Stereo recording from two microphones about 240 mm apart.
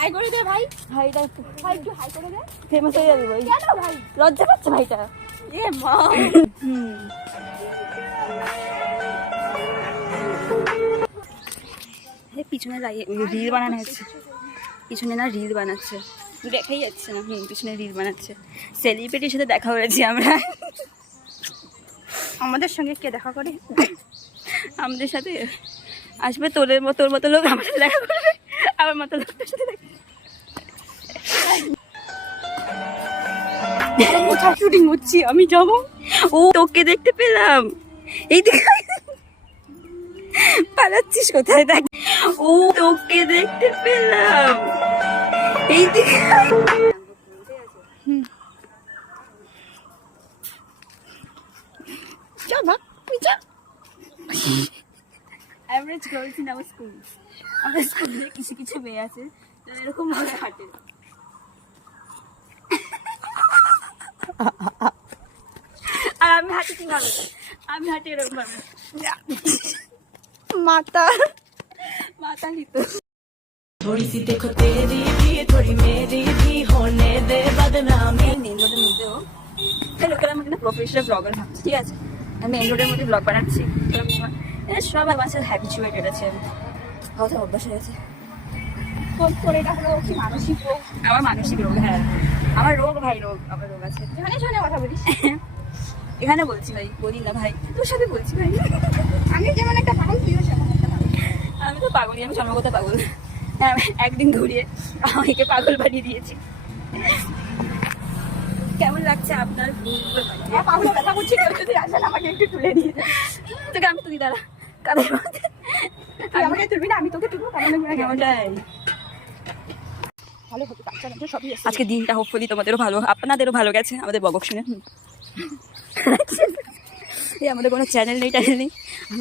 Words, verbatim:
High করে দে ভাই, ভাইটা ভাই একটু হাই করে দে, ফেমাস হয়ে যাবে ভাই। কেন ভাই লজ্জা পাচ্ছে ভাইটা? এ মা হুম এই পিছনে দাঁড়িয়ে রিল বানানো হচ্ছে, পিছনে না রিল বানাচ্ছে, দেখাই যাচ্ছে না। হুম পিছনে রিল বানাচ্ছে। সেলিব্রিটির সাথে দেখা করেছি আমরা। আমাদের সঙ্গে কে দেখা করে? আমাদের সাথে আসবে তোদের মতো, তোর মতো লোক আমার সাথে দেখা করবে, আমার মতো লোকটার সাথে দেখা। শুটিং হচ্ছি, আমি যাবো। ও তোকে দেখতে পেলাম, এই পালাচ্ছিস কোথায়? দেখ ও তোকে দেখতে পেলাম, এই দিকে। Average girls in our school. আমাদের স্কুলে কিছু কিছু মেয়ে আছে এরকম ভাবে হাঁটে। আর আমি হাঁটি কিভাবে? আমি হাঁটি এরকম ভাবে, माता माता ही तो। थोड़ी सी देखो तेरी भी थोड़ी मेरी भी होने दे बदनामी। মেন রোডের মধ্যে ও লোকের আমাকে না প্রফেশনাল ব্লগার ভাবছে, ঠিক আছে? আমি মেন রোডের মধ্যে ব্লগ বানাচ্ছি, সব আমার সাথে হ্যাবিচুয়েটেড আছে, কথা অভ্যাস হয়ে গেছে। তোর এটা হলো কি মানসিক রোগ? আমার মানসিক রোগ, হ্যাঁ আমার রোগ ভাই, রোগ আমার রোগ আছে। এখানে শোনে কথা বলিস? এখানে বলছি ভাই, বলি না ভাই, তোর সাথে বলছি ভাই। আমি যেমন একটা পাগল, তুইও সেমন একটা পাগল। আমি তো পাগলই, আমি জন্মগত পাগল। হ্যাঁ একদিন ঘুরিয়ে আমাকে পাগল বানিয়ে দিয়েছি। কেমন লাগছে আপনার? পাগল কথা বলছি, কেউ যদি আসেন আমাকে একটু তুলে দিয়ে তোকে আমি তুলি দাঁড়া কাদের মধ্যে। তুই আমাকে তুলবি না, আমি তোকে তুলবো। কেমনটাই ভালো হতো, সবই আজকে দিনটা হোপফুলি তোমাদেরও ভালো, আপনাদেরও ভালো গেছে। আমাদের বকক শুনে এই আমাদের কোনো চ্যানেল নেই, ট্যানেল নেই।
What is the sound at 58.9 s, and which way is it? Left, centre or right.
Speech, centre.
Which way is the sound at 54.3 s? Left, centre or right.
Right.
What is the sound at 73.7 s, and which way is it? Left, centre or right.
Speech, centre.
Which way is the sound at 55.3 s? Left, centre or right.
Centre.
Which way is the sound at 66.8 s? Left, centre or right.
Right.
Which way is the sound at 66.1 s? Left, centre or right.
Centre.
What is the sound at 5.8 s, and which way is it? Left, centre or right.
Speech, centre.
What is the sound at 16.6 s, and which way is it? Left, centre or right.
A woman's voice, right.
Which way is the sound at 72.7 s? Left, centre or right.
Centre.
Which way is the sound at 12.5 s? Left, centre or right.
Centre.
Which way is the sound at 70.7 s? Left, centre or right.
Centre.